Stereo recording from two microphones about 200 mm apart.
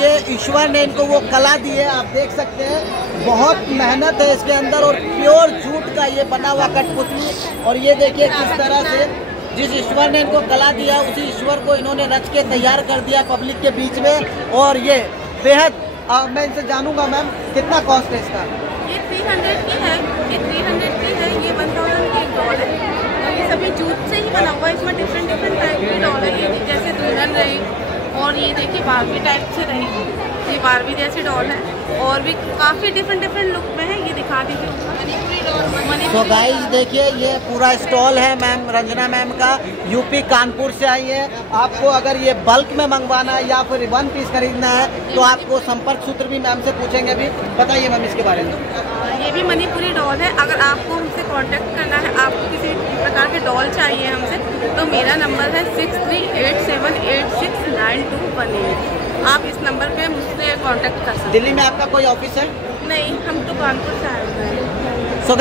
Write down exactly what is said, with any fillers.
ये ईश्वर ने इनको वो कला दी है, आप देख सकते हैं बहुत मेहनत है इसके अंदर और प्योर जूट का ये बना हुआ कठपुतली। और ये देखिए किस तरह से जिस ईश्वर ने इनको कला दिया उसी ईश्वर को इन्होंने रच के तैयार कर दिया पब्लिक के बीच में। और ये बेहद आ, मैं इनसे जानूंगा मैम कितना कॉस्ट है इसका? ये तीन हंड्रेड की है, ये थ्री हंड्रेड की है, ये वन थाउजेंड की एक डॉल है। और ये सभी जूट से ही बना हुआ है, इसमें डिफरेंट डिफरेंट टाइप की डॉल है। ये जैसे दुल्हन रही और ये देखिए बारबी टाइप से रही, ये बारबी जैसी डॉल है और भी काफ़ी डिफरेंट डिफरेंट लुक में है। ये दिखा दीजिए। तो गाइस देखिए ये पूरा स्टॉल है मैम रंजना मैम का, यूपी कानपुर से आई है। आपको अगर ये बल्क में मंगवाना है या फिर वन पीस खरीदना है तो आपको संपर्क सूत्र भी मैम से पूछेंगे। भी बताइए मैम इसके बारे में। ये भी मणिपुरी डॉल है। अगर आपको हमसे कांटेक्ट करना है, आपको किसी प्रकार के डॉल चाहिए हमसे, तो मेरा नंबर है six three eight seven eight six nine to one eight. आप इस नंबर पे मुझसे कांटेक्ट कर सकते हैं। दिल्ली में आपका कोई ऑफिस है? नहीं, हम तो कानपुर से आए हैं।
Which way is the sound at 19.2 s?
15° left (ahead or behind).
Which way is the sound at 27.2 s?
15° left (ahead or behind).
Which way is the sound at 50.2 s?
15° left (ahead or behind).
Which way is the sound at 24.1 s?
15° left (ahead or behind).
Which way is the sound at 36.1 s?
25° right (ahead or behind).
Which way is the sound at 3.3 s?
15° right (ahead or behind).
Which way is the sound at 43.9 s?
15° right (ahead or behind).